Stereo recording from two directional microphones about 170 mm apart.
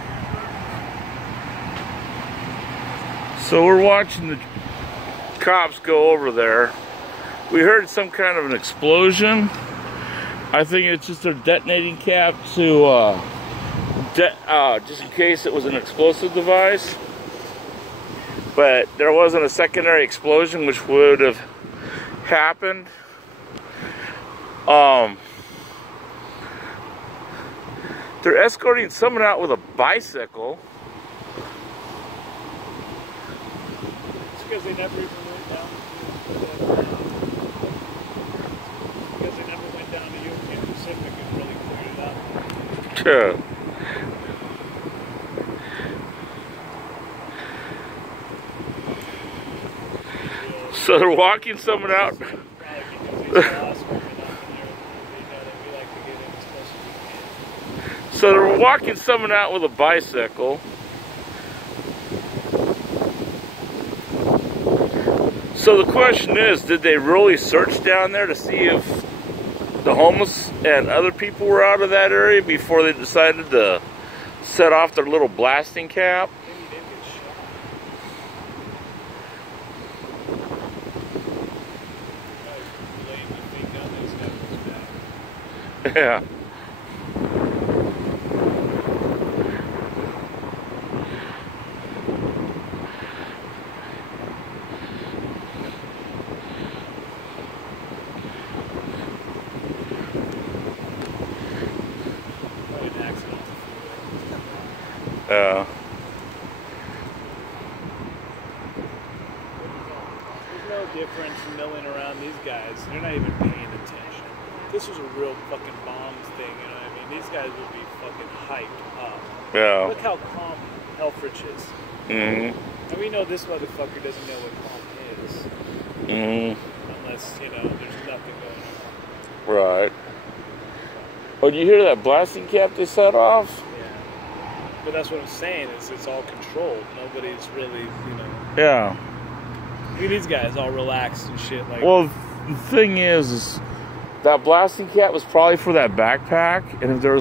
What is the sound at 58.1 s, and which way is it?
Speech, 10° left (ahead or behind).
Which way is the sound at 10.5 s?
25° left (ahead or behind).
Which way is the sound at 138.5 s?
20° left (ahead or behind).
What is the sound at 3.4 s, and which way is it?
Speech, 15° left (ahead or behind).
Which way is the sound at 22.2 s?
15° left (ahead or behind).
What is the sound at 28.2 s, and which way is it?
Speech, 15° left (ahead or behind).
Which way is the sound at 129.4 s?
25° left (ahead or behind).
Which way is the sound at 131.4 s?
35° left (ahead or behind).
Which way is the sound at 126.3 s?
Centre (ahead or behind).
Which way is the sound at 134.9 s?
60° left (ahead or behind).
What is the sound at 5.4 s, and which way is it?
Speech, 10° left (ahead or behind).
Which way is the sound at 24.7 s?
10° left (ahead or behind).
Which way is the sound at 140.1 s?
55° left (ahead or behind).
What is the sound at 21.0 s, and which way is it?
Speech, 5° left (ahead or behind).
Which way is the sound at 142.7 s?
20° left (ahead or behind).